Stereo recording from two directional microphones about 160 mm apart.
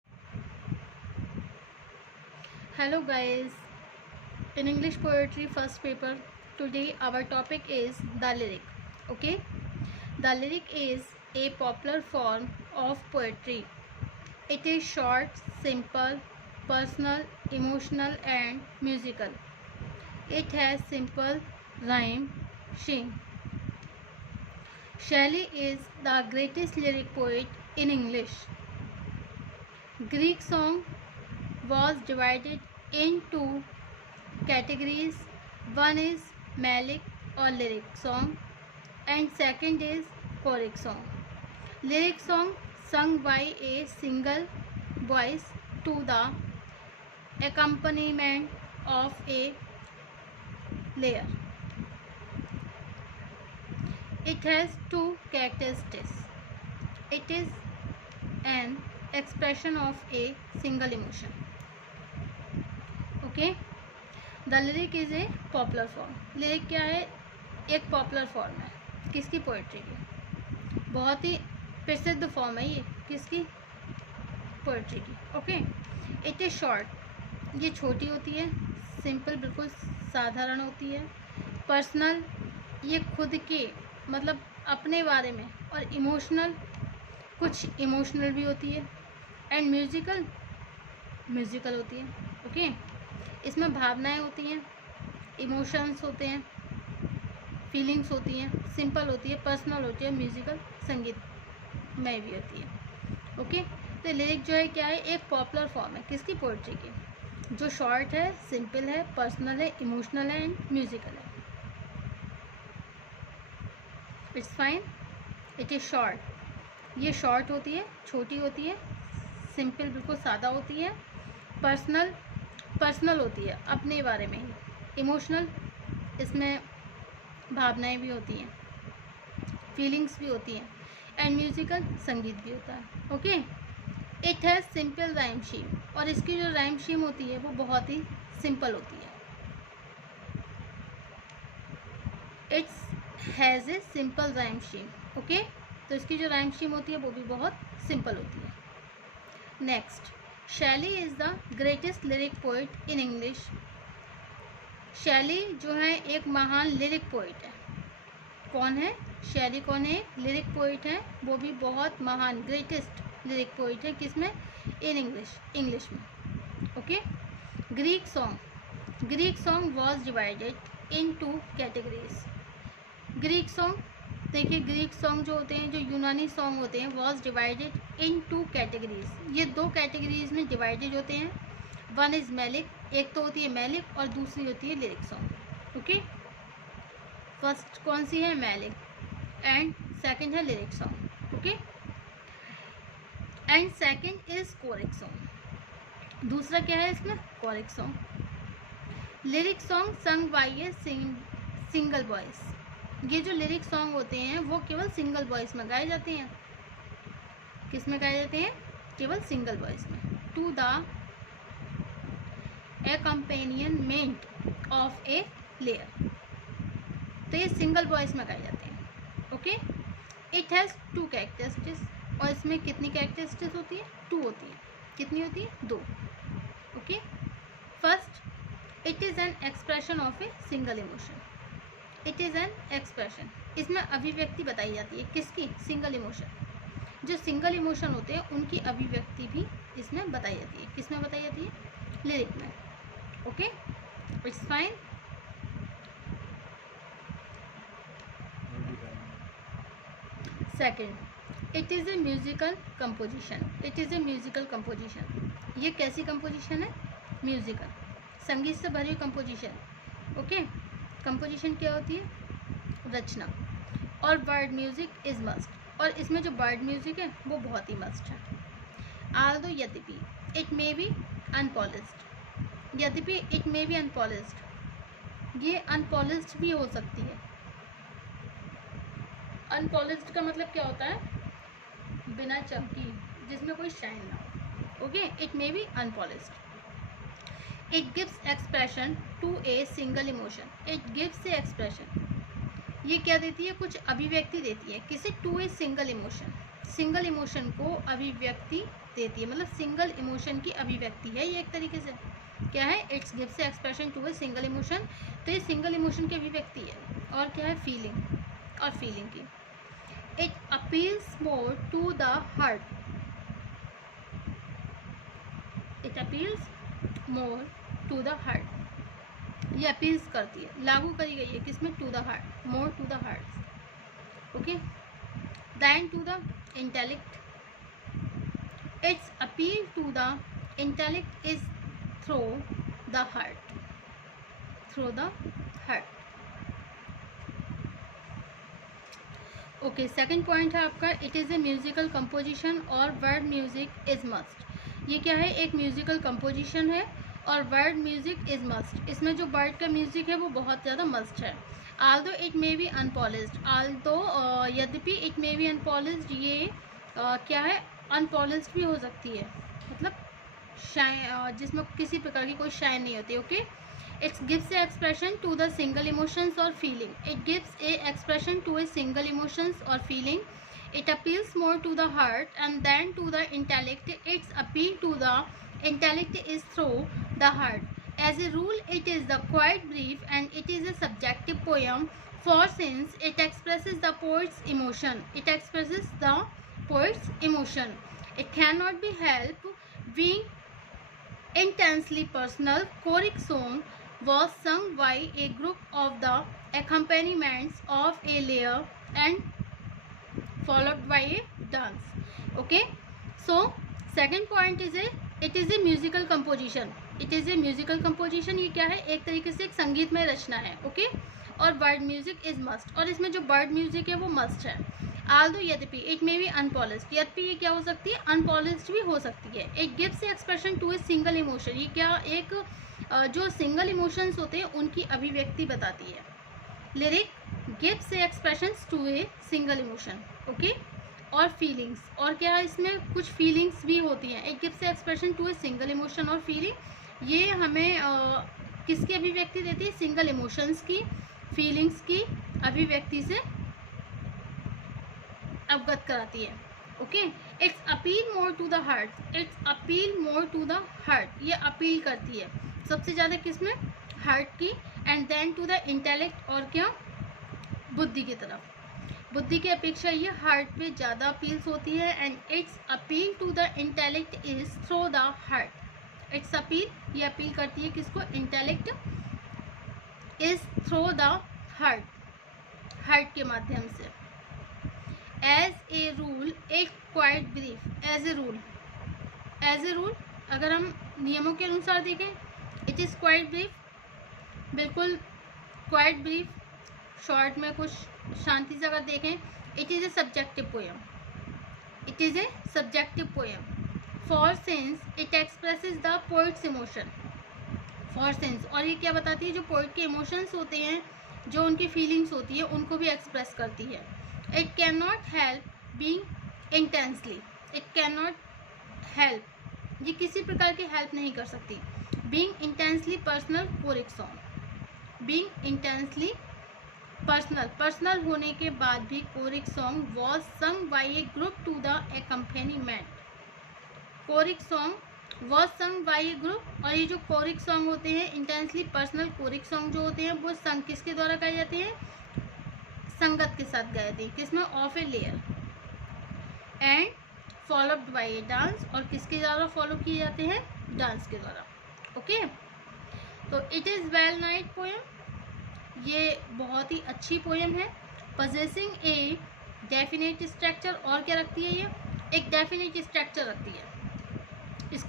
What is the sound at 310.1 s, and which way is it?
A woman's voice, 90° right.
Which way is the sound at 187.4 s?
90° right.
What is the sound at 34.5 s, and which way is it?
A woman's voice, 90° right.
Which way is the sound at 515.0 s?
90° right.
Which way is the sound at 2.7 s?
90° right.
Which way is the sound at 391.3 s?
90° right.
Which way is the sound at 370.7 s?
90° right.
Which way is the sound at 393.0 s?
90° right.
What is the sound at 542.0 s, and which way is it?
Speech, 90° right.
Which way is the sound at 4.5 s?
90° right.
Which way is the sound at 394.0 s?
90° right.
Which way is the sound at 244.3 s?
90° right.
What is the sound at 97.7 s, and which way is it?
Speech, 90° right.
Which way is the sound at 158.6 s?
90° right.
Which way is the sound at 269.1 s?
90° right.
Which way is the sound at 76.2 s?
90° right.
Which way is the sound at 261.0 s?
90° right.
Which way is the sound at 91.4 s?
90° right.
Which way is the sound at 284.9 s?
90° right.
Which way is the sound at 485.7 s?
90° right.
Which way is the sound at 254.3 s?
90° right.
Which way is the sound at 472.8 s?
90° right.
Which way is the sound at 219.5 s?
90° right.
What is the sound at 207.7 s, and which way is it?
A woman's voice, 90° right.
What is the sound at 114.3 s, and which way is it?
Speech, 90° right.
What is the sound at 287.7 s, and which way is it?
A woman's voice, 90° right.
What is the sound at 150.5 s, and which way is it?
A woman's voice, 90° right.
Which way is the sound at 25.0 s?
90° right.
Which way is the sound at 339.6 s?
90° right.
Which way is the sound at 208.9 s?
90° right.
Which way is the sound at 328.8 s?
90° right.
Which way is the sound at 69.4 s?
90° right.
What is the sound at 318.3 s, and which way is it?
A woman's voice, 90° right.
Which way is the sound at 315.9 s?
90° right.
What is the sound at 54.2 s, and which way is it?
A woman's voice, 90° right.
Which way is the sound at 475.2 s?
90° right.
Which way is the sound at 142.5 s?
90° right.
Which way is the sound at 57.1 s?
90° right.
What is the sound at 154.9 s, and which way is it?
A woman's voice, 90° right.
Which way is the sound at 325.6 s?
90° right.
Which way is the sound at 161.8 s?
90° right.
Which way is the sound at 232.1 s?
90° right.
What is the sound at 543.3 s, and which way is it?
A woman's voice, 90° right.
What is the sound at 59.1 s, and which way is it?
A woman's voice, 90° right.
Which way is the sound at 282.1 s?
90° right.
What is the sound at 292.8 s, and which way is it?
A woman's voice, 90° right.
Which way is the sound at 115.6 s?
90° right.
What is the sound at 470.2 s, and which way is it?
A woman's voice, 90° right.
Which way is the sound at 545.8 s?
90° right.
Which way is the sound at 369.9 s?
90° right.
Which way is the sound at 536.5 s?
90° right.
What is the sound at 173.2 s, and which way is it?
A woman's voice, 90° right.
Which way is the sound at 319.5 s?
90° right.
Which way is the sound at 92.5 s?
90° right.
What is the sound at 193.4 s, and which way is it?
A woman's voice, 90° right.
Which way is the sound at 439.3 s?
90° right.